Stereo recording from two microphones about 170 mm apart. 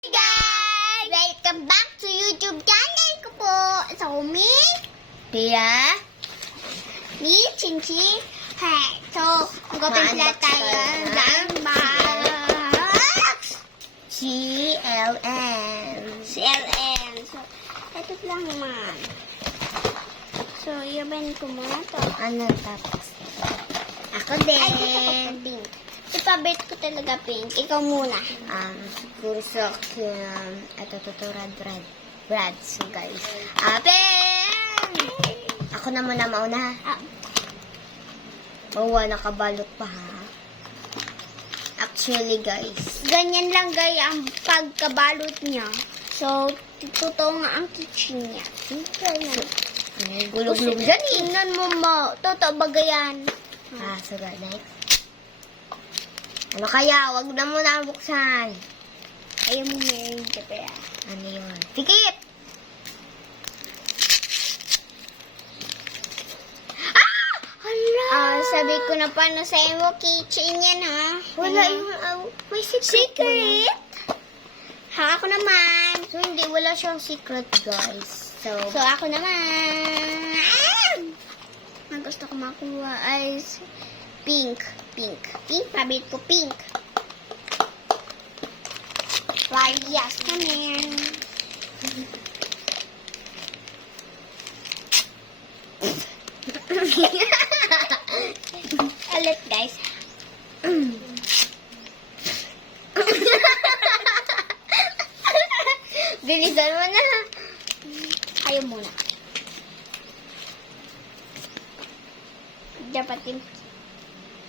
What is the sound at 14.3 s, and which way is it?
Music, 10° right (ahead or behind).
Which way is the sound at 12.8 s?
15° right (ahead or behind).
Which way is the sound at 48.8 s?
10° left (ahead or behind).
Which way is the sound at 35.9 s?
15° right (ahead or behind).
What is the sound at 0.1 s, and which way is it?
Child singing, 15° right (ahead or behind).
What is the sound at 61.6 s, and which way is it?
A child's voice, 15° right (ahead or behind).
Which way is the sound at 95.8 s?
15° right (ahead or behind).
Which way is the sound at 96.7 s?
15° right (ahead or behind).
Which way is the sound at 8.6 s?
10° right (ahead or behind).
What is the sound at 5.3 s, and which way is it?
Music, 10° right (ahead or behind).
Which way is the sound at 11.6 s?
15° right (ahead or behind).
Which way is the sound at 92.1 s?
10° right (ahead or behind).